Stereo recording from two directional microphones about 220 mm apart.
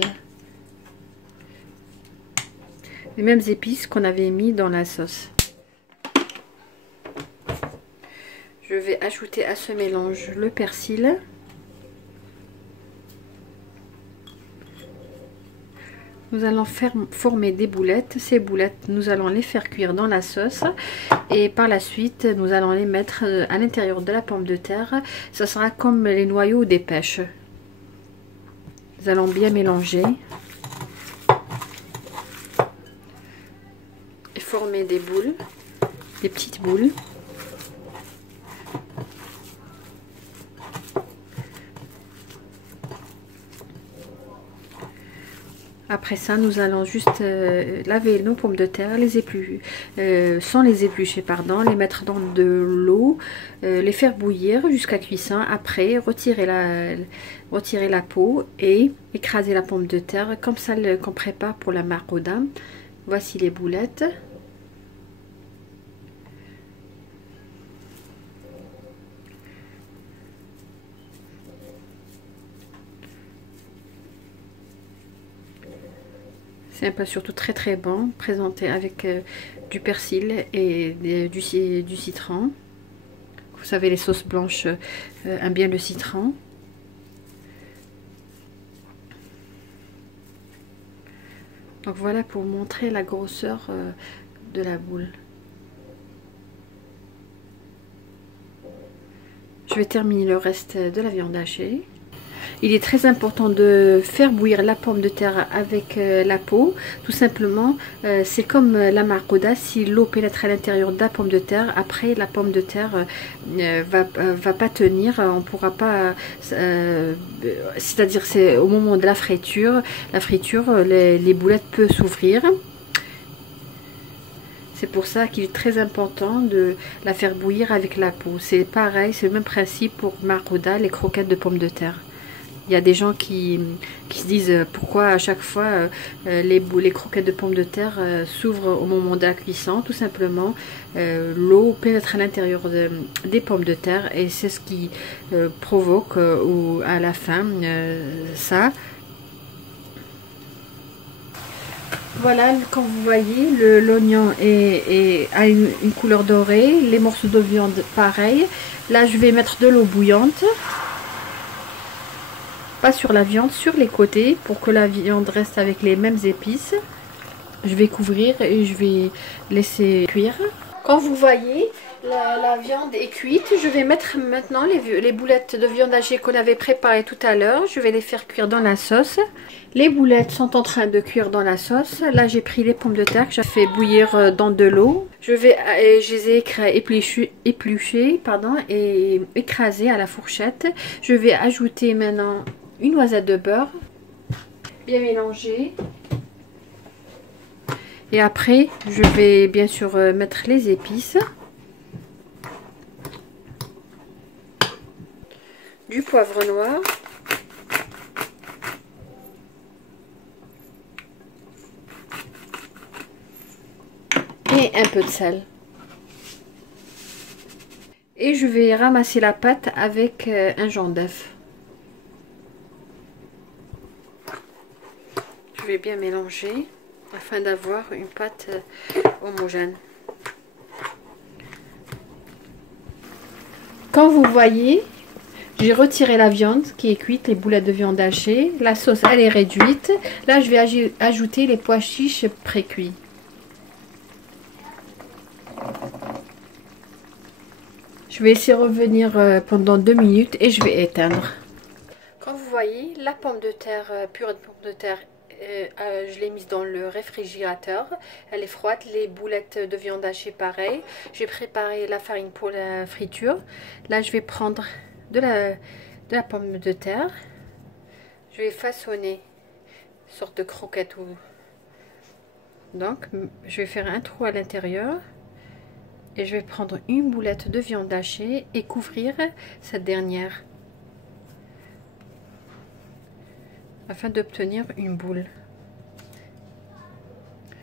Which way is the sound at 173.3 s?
45° left (ahead or behind).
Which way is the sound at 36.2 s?
45° left (ahead or behind).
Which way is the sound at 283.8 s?
45° left (ahead or behind).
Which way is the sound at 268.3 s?
45° left (ahead or behind).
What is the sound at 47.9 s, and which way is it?
A woman's voice, 45° left (ahead or behind).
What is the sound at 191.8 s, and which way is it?
A woman's voice, 40° left (ahead or behind).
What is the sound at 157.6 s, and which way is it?
Speech, 40° left (ahead or behind).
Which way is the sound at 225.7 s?
45° left (ahead or behind).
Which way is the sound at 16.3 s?
45° left (ahead or behind).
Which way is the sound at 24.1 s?
45° left (ahead or behind).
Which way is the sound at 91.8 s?
45° left (ahead or behind).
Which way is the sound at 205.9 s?
45° left (ahead or behind).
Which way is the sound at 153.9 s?
40° left (ahead or behind).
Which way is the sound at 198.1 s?
45° left (ahead or behind).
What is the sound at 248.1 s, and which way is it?
Speech, 45° left (ahead or behind).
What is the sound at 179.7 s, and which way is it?
A woman's voice, 30° left (ahead or behind).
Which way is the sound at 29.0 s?
45° left (ahead or behind).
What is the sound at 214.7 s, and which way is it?
Speech, 40° left (ahead or behind).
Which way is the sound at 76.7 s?
45° left (ahead or behind).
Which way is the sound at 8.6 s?
45° left (ahead or behind).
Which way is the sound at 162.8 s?
40° left (ahead or behind).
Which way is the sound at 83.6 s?
45° left (ahead or behind).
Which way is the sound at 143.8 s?
45° left (ahead or behind).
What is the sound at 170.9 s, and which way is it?
A woman's voice, 35° left (ahead or behind).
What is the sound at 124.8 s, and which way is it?
A woman's voice, 40° left (ahead or behind).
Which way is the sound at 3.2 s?
45° left (ahead or behind).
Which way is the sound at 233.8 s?
30° left (ahead or behind).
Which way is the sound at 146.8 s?
45° left (ahead or behind).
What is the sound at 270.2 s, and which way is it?
A woman's voice, 45° left (ahead or behind).